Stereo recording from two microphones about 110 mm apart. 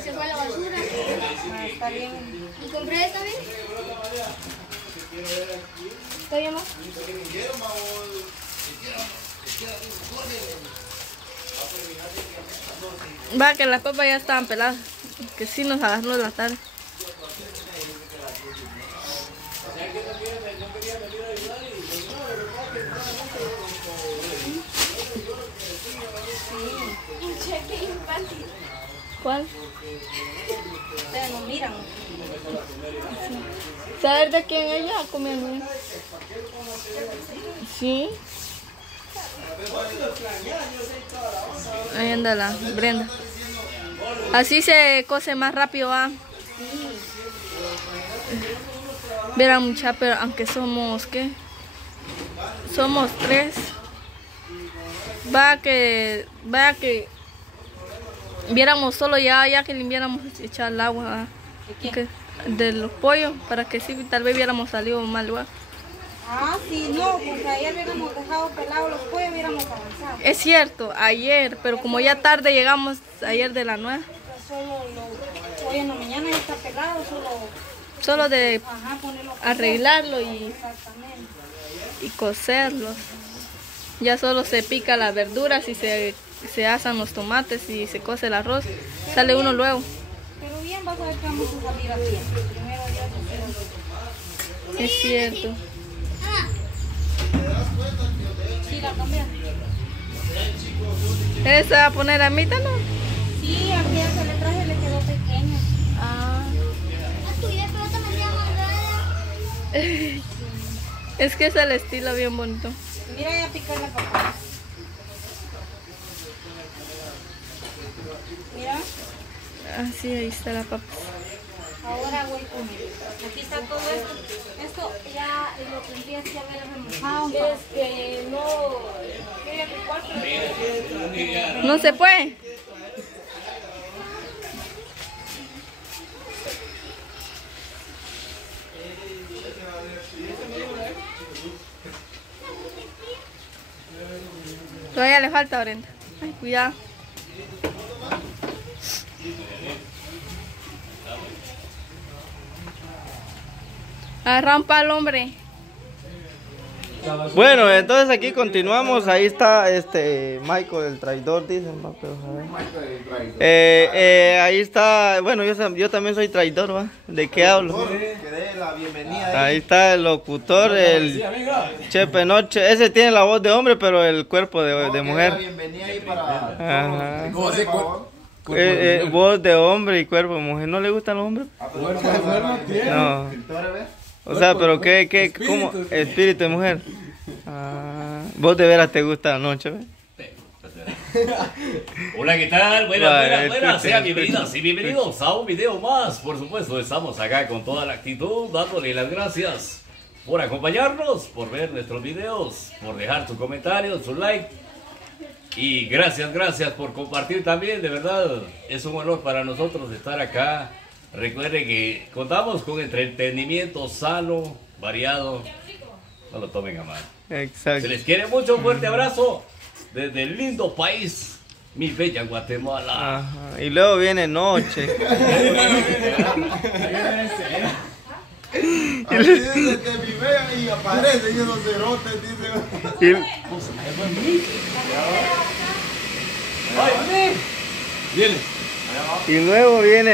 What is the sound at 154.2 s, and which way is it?
A woman's voice, 35° right (ahead or behind).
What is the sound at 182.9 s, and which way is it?
Speech, 10° right (ahead or behind).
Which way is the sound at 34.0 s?
45° right (ahead or behind).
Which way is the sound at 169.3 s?
5° left (ahead or behind).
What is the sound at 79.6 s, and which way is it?
A woman's voice, 40° right (ahead or behind).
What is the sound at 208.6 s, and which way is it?
A man's voice, 25° right (ahead or behind).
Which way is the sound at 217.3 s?
10° left (ahead or behind).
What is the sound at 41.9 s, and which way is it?
A woman's voice, 30° right (ahead or behind).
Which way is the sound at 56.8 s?
45° right (ahead or behind).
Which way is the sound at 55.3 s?
30° right (ahead or behind).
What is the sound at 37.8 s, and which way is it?
Speech, 65° right (ahead or behind).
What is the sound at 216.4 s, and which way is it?
Speech, 15° right (ahead or behind).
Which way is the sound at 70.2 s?
30° right (ahead or behind).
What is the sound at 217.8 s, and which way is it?
Speech, 15° right (ahead or behind).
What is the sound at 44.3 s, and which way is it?
Speech, 30° right (ahead or behind).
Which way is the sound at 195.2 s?
20° right (ahead or behind).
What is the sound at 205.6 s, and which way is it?
Speech, 15° right (ahead or behind).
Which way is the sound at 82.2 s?
25° right (ahead or behind).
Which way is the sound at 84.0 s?
30° right (ahead or behind).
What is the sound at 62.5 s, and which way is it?
Speech, 20° right (ahead or behind).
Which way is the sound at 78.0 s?
25° right (ahead or behind).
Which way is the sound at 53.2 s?
25° right (ahead or behind).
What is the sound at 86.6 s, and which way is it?
Speech, 30° right (ahead or behind).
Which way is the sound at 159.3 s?
20° right (ahead or behind).